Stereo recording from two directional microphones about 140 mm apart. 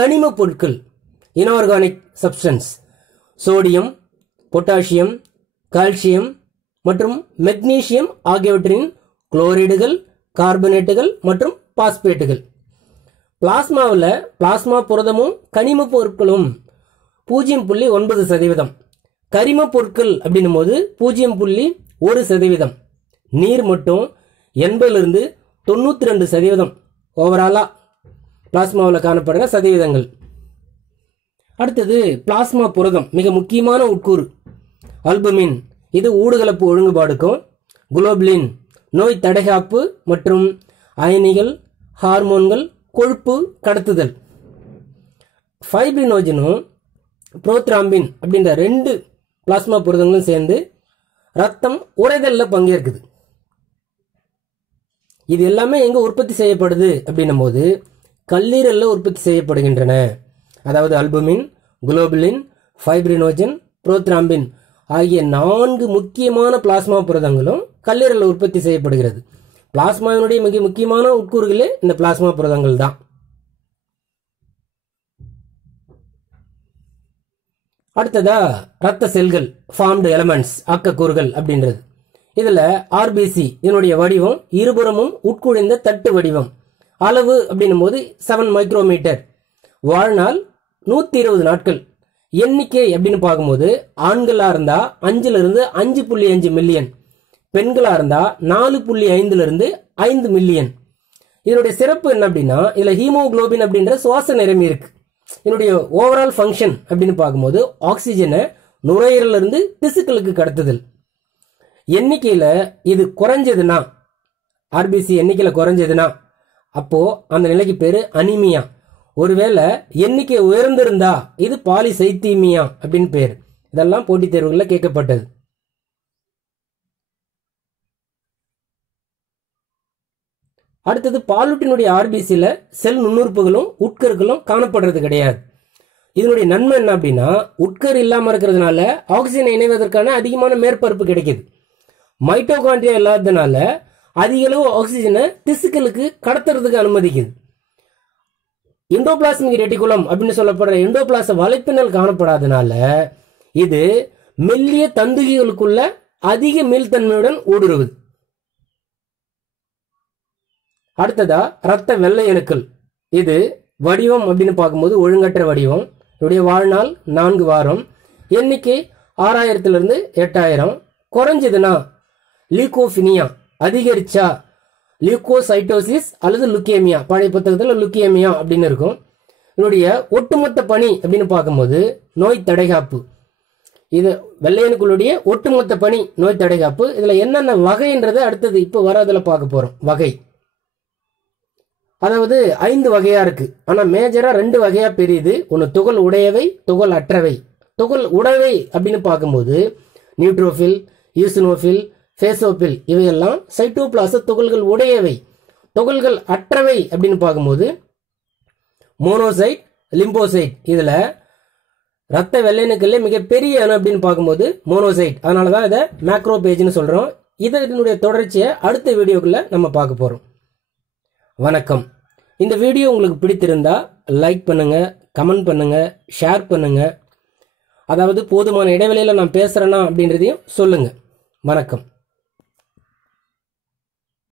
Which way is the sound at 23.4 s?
35° right (ahead or behind).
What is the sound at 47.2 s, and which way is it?
Speech, 30° right (ahead or behind).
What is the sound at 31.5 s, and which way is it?
A man's voice, 45° right (ahead or behind).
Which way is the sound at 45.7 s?
30° right (ahead or behind).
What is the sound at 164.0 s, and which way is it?
Speech, 20° right (ahead or behind).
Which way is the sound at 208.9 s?
20° right (ahead or behind).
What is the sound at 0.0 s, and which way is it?
Speech, 30° right (ahead or behind).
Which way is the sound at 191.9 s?
20° right (ahead or behind).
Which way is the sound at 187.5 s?
25° right (ahead or behind).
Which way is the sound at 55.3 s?
30° right (ahead or behind).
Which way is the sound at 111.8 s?
30° right (ahead or behind).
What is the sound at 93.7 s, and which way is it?
Speech, 25° right (ahead or behind).